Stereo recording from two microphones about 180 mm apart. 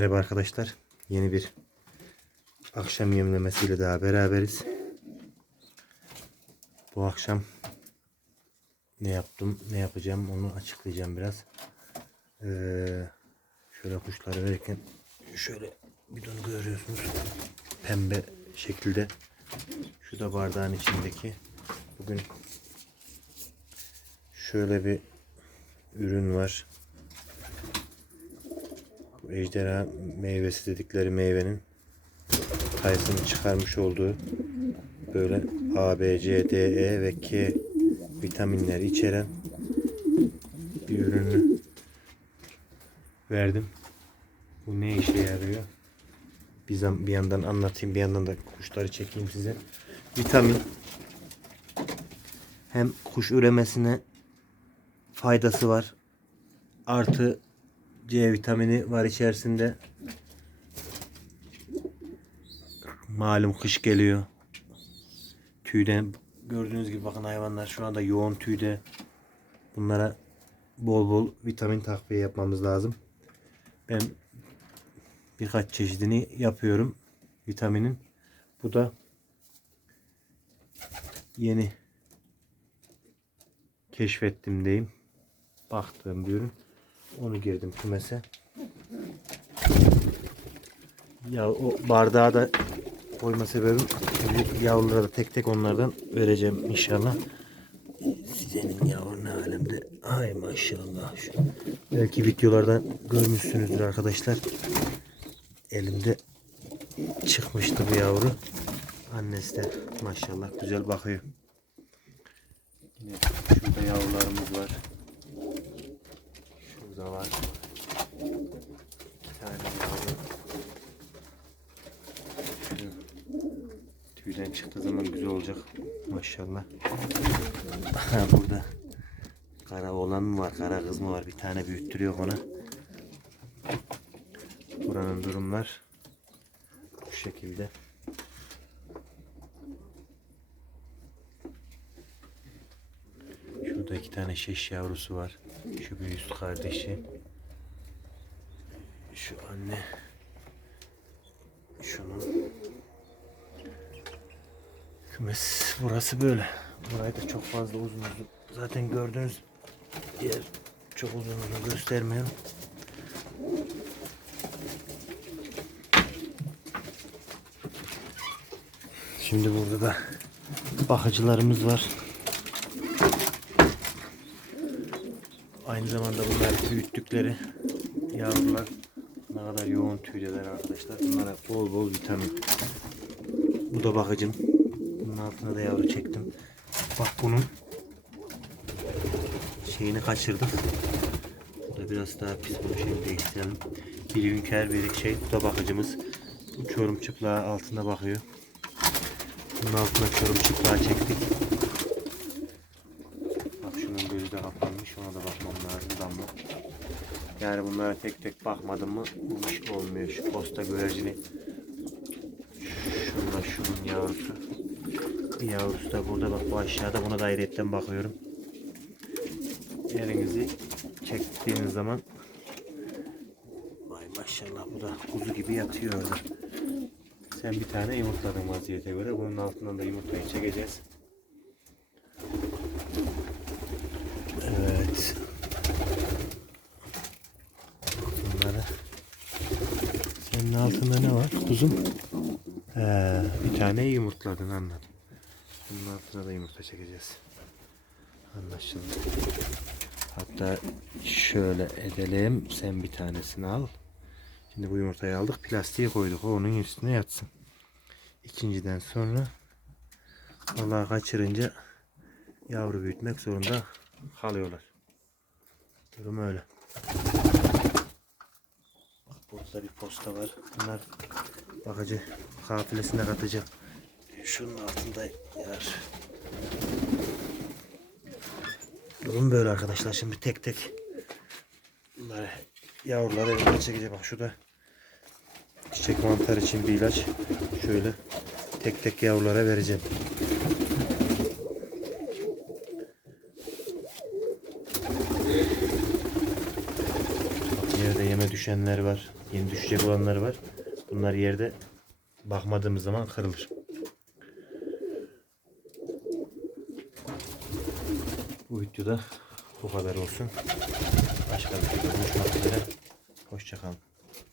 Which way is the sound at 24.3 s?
20° left (ahead or behind).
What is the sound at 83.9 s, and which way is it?
Speech, 5° left (ahead or behind).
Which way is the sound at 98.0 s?
25° left (ahead or behind).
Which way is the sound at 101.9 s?
20° left (ahead or behind).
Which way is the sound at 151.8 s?
20° left (ahead or behind).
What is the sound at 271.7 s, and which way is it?
Speech, 15° left (ahead or behind).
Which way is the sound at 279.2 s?
15° left (ahead or behind).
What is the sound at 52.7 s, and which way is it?
Speech, 20° left (ahead or behind).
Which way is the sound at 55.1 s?
15° left (ahead or behind).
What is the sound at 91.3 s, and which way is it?
Speech, 25° left (ahead or behind).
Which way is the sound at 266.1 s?
5° left (ahead or behind).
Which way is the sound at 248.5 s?
20° left (ahead or behind).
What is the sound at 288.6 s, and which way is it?
Speech, 10° left (ahead or behind).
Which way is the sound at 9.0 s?
15° left (ahead or behind).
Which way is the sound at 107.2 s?
15° left (ahead or behind).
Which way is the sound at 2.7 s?
25° left (ahead or behind).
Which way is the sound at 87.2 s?
15° left (ahead or behind).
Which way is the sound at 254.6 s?
15° left (ahead or behind).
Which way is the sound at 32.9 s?
10° left (ahead or behind).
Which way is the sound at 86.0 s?
Centre (ahead or behind).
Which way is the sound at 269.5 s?
5° left (ahead or behind).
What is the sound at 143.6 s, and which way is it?
Speech, centre (ahead or behind).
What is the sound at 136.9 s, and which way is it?
Speech, 25° left (ahead or behind).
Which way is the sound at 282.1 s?
5° left (ahead or behind).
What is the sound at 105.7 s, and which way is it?
Speech, 20° left (ahead or behind).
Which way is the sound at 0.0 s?
15° left (ahead or behind).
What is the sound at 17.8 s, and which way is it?
Speech, centre (ahead or behind).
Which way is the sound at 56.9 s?
5° left (ahead or behind).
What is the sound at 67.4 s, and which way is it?
Speech, centre (ahead or behind).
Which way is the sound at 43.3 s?
5° left (ahead or behind).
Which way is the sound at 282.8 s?
10° left (ahead or behind).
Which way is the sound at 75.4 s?
15° left (ahead or behind).